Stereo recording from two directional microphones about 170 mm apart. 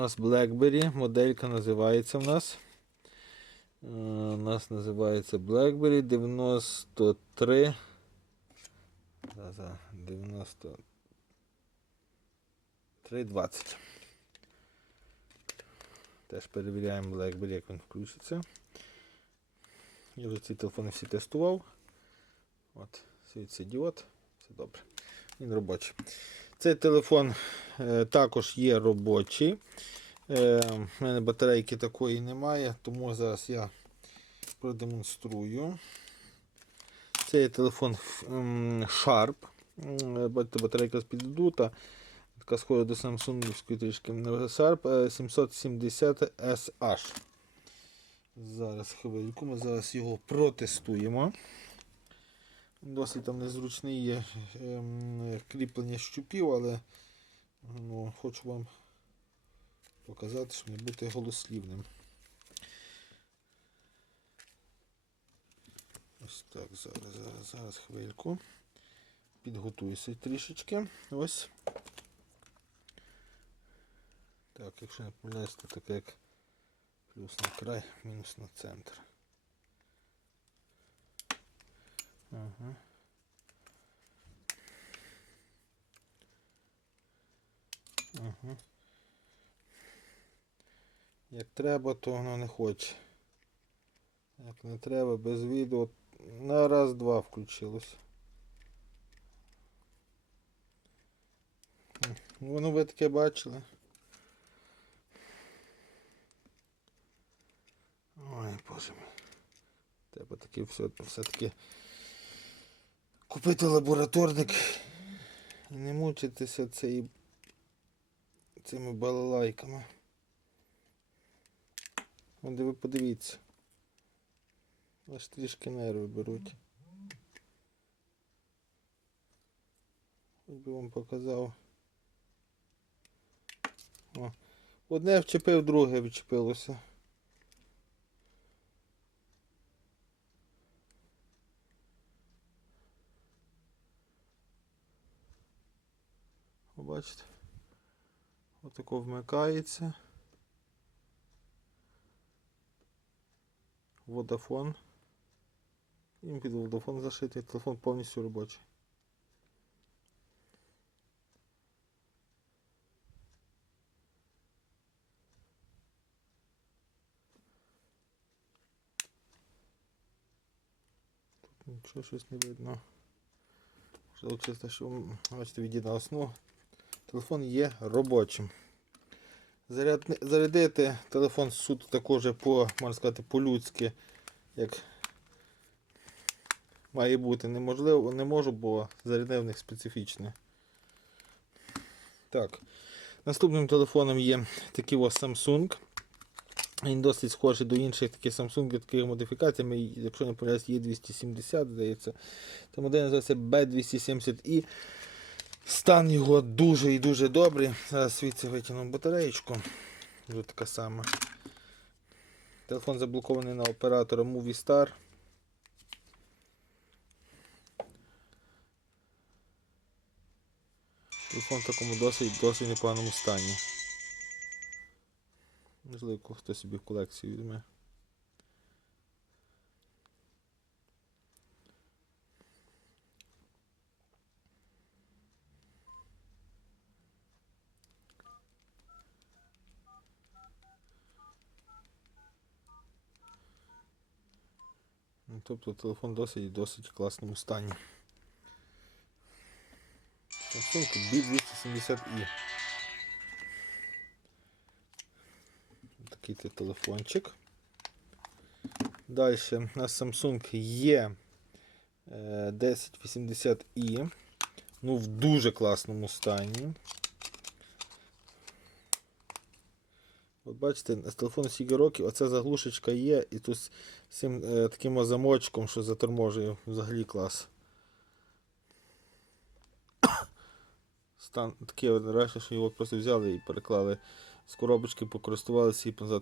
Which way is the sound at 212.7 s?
15° right (ahead or behind).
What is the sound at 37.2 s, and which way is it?
Speech, 25° right (ahead or behind).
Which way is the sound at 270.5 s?
20° right (ahead or behind).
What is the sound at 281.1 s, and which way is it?
Speech, 30° right (ahead or behind).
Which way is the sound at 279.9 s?
25° right (ahead or behind).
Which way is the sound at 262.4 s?
20° right (ahead or behind).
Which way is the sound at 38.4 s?
5° right (ahead or behind).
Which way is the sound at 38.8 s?
15° right (ahead or behind).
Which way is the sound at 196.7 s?
25° right (ahead or behind).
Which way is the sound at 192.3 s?
40° right (ahead or behind).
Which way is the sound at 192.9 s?
25° right (ahead or behind).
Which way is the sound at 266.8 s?
20° left (ahead or behind).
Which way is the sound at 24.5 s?
15° right (ahead or behind).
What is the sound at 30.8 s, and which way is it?
Speech, 15° right (ahead or behind).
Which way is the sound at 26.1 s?
20° right (ahead or behind).